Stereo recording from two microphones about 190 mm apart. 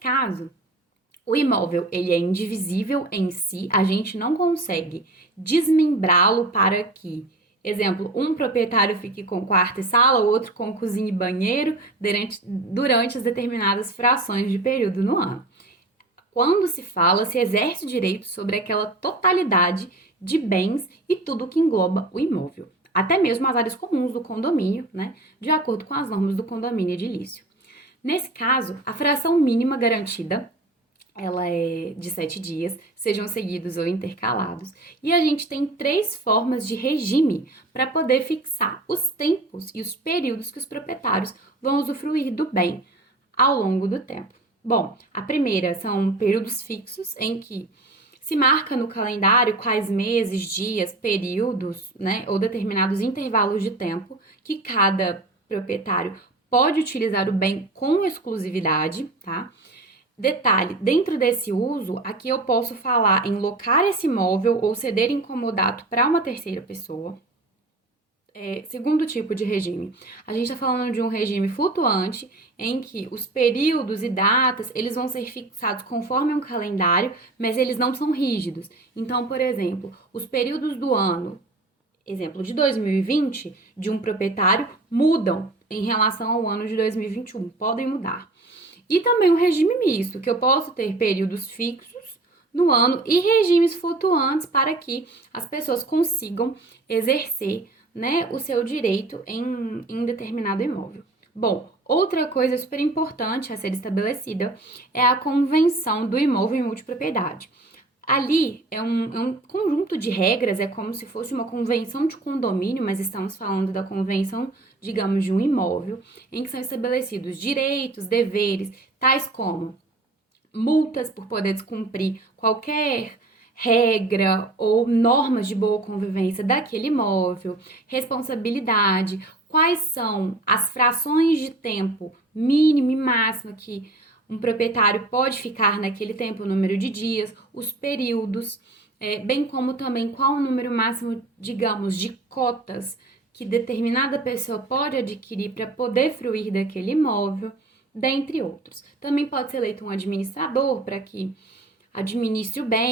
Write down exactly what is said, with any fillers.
Caso o imóvel ele é indivisível em si, a gente não consegue desmembrá-lo para que, exemplo, um proprietário fique com quarto e sala, outro com cozinha e banheiro durante, durante as determinadas frações de período no ano. Quando se fala, se exerce o direito sobre aquela totalidade de bens e tudo que engloba o imóvel, até mesmo as áreas comuns do condomínio, né, de acordo com as normas do condomínio edilício. Nesse caso, a fração mínima garantida ela é de sete dias, sejam seguidos ou intercalados, e a gente tem três formas de regime para poder fixar os tempos e os períodos que os proprietários vão usufruir do bem ao longo do tempo. Bom, a primeira são períodos fixos, em que se marca no calendário quais meses, dias, períodos, né, ou determinados intervalos de tempo que cada proprietário pode utilizar o bem com exclusividade, tá? Detalhe, dentro desse uso, aqui eu posso falar em locar esse imóvel ou ceder em comodato para uma terceira pessoa. É, segundo tipo de regime, a gente está falando de um regime flutuante em que os períodos e datas, eles vão ser fixados conforme um calendário, mas eles não são rígidos. Então, por exemplo, os períodos do ano, exemplo, de dois mil e vinte, de um proprietário, mudam em relação ao ano de dois mil e vinte e um, podem mudar. E também um regime misto, que eu posso ter períodos fixos no ano e regimes flutuantes para que as pessoas consigam exercer, né, o seu direito em, em determinado imóvel. Bom, outra coisa super importante a ser estabelecida é a convenção do imóvel em multipropriedade. Ali é um, é um conjunto de regras, é como se fosse uma convenção de condomínio, mas estamos falando da convenção, digamos, de um imóvel, em que são estabelecidos direitos, deveres, tais como multas por poder descumprir qualquer regra ou normas de boa convivência daquele imóvel, responsabilidade, quais são as frações de tempo mínima e máxima que um proprietário pode ficar naquele tempo, o número de dias, os períodos, é, bem como também qual o número máximo, digamos, de cotas que determinada pessoa pode adquirir para poder fruir daquele imóvel, dentre outros. Também pode ser eleito um administrador para que administre o bem,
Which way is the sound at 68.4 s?
50° left (ahead or behind).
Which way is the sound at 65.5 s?
50° left (ahead or behind).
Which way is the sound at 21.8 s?
55° left (ahead or behind).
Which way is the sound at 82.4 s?
45° left (ahead or behind).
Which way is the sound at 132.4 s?
50° left (ahead or behind).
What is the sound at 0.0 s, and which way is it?
A woman's voice, 50° left (ahead or behind).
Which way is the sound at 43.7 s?
45° left (ahead or behind).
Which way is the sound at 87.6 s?
45° left (ahead or behind).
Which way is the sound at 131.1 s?
50° left (ahead or behind).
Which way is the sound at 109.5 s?
50° left (ahead or behind).